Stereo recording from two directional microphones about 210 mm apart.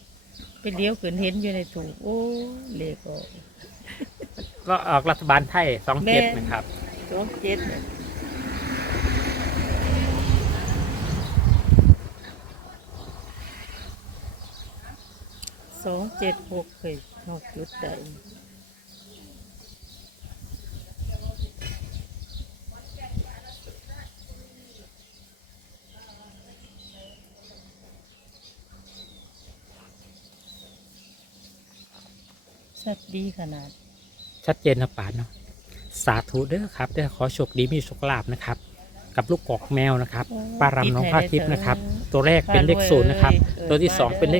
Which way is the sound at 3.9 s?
5° left (ahead or behind).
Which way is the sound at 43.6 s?
35° right (ahead or behind).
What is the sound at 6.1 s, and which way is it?
Speech, 35° right (ahead or behind).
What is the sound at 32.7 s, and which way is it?
Speech, 35° right (ahead or behind).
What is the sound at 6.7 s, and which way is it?
Vehicle, 45° right (ahead or behind).